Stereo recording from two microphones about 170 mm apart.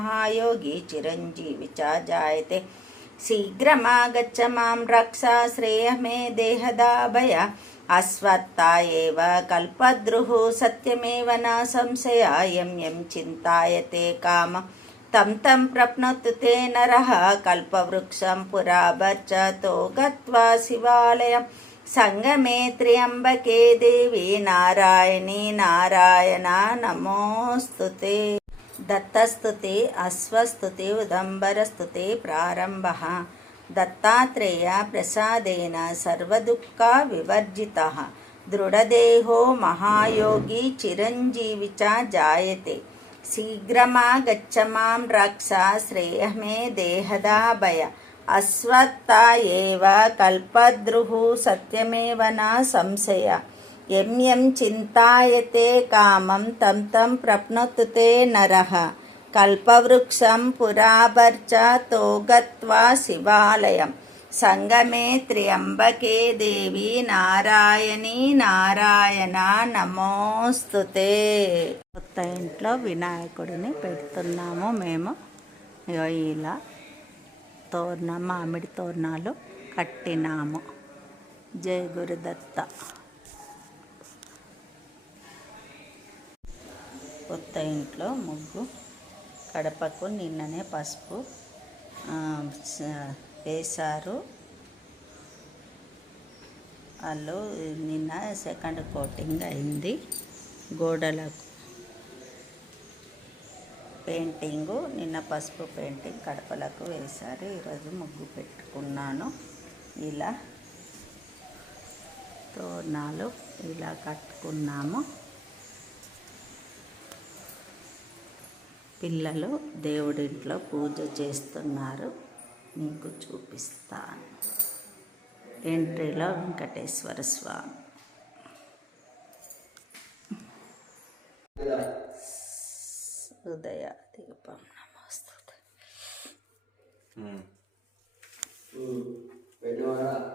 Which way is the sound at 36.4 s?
Centre (ahead or behind).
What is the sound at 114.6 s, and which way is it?
Speech, 10° right (ahead or behind).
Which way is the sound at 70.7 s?
5° right (ahead or behind).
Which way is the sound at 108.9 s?
10° right (ahead or behind).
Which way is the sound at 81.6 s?
5° right (ahead or behind).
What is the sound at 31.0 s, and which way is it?
A woman's voice, centre (ahead or behind).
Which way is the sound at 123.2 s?
5° right (ahead or behind).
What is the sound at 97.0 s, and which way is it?
A woman's voice, centre (ahead or behind).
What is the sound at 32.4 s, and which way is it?
A woman's voice, centre (ahead or behind).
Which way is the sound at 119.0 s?
5° right (ahead or behind).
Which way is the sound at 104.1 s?
5° left (ahead or behind).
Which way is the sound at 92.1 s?
Centre (ahead or behind).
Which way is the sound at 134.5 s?
Centre (ahead or behind).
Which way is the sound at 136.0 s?
10° right (ahead or behind).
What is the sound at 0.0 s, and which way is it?
A woman's voice, 5° right (ahead or behind).